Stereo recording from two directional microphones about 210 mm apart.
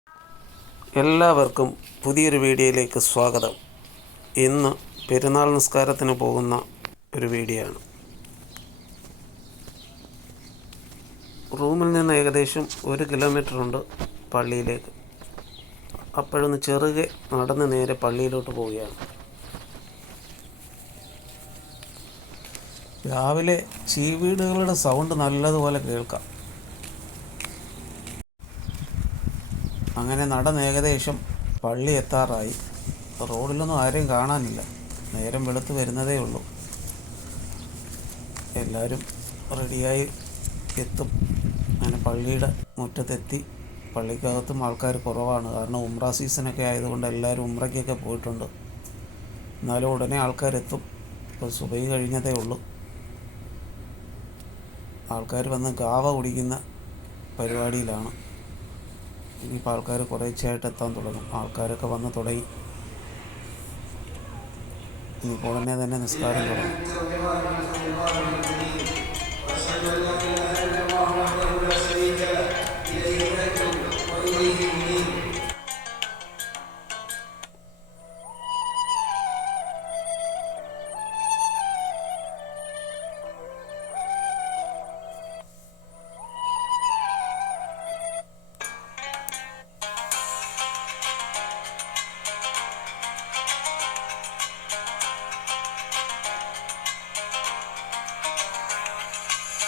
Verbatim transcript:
എല്ലാവർക്കും പുതിയൊരു വീഡിയോയിലേക്ക് സ്വാഗതം. ഇന്ന് പെരുന്നാൾ നിസ്കാരത്തിന് പോകുന്ന ഒരു വീഡിയോ ആണ്. റൂമിൽ നിന്ന് ഏകദേശം ഒരു കിലോമീറ്റർ ഉണ്ട് പള്ളിയിലേക്ക്. അപ്പോഴൊന്ന് ചെറുകെ നടന്ന് നേരെ പള്ളിയിലോട്ട് പോവുകയാണ്. രാവിലെ ചീവീടുകളുടെ സൗണ്ട് നല്ലതുപോലെ കേൾക്കാം. അങ്ങനെ നടന്ന് ഏകദേശം പള്ളി എത്താറായി. റോഡിലൊന്നും ആരെയും കാണാനില്ല. നേരം വെളുത്ത് വരുന്നതേ ഉള്ളൂ. എല്ലാവരും റെഡിയായി എത്തും. അങ്ങനെ പള്ളിയുടെ മുറ്റത്തെത്തി. പള്ളിക്കകത്തും ആൾക്കാർ കുറവാണ്. കാരണം ഉംറ സീസണൊക്കെ ആയതുകൊണ്ട് എല്ലാവരും ഉംറയ്ക്കൊക്കെ പോയിട്ടുണ്ട്. എന്നാലും ഉടനെ ആൾക്കാരെത്തും. ഇപ്പോൾ സുബഹി കഴിഞ്ഞതേ ഉള്ളൂ. ആൾക്കാർ വന്ന് ഗാവ കുടിക്കുന്ന പരിപാടിയിലാണ്. ഇനിയിപ്പോൾ ആൾക്കാർ കുറേശ്ശെയായിട്ട് എത്താൻ തുടങ്ങും. ആൾക്കാരൊക്കെ വന്ന് തുടങ്ങി. ഇനിയിപ്പോൾ ഉടനെ തന്നെ നിസ്കാരം തുടങ്ങും.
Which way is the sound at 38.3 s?
20° left (ahead or behind).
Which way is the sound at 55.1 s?
20° left (ahead or behind).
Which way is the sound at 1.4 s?
10° left (ahead or behind).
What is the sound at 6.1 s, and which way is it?
Speech, 25° left (ahead or behind).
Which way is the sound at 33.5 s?
20° left (ahead or behind).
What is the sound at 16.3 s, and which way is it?
Speech, 15° left (ahead or behind).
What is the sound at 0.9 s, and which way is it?
Speech, 5° right (ahead or behind).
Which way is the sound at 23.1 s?
15° left (ahead or behind).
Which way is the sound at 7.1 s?
10° left (ahead or behind).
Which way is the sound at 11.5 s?
15° left (ahead or behind).